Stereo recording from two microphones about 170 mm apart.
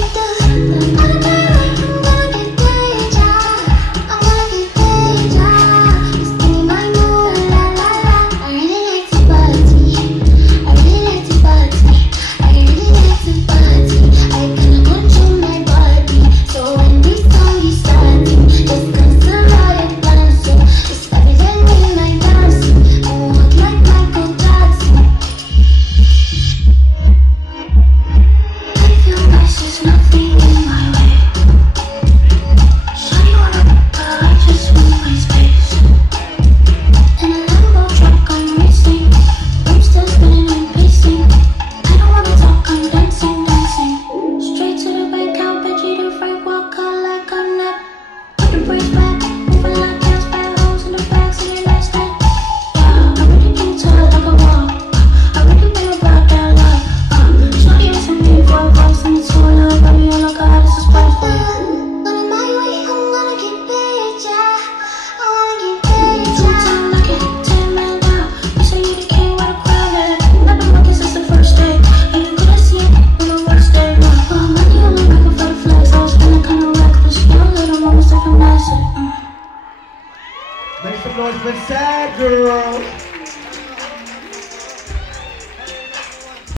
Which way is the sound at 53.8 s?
20° right (ahead or behind).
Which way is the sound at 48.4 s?
20° right (ahead or behind).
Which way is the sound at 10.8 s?
20° right (ahead or behind).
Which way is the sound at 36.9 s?
20° right (ahead or behind).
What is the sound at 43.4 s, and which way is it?
Music, 20° right (ahead or behind).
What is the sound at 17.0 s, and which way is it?
Music, 20° right (ahead or behind).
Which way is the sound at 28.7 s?
20° right (ahead or behind).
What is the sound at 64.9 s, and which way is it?
Music, 20° right (ahead or behind).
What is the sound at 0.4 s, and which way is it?
Music, 20° right (ahead or behind).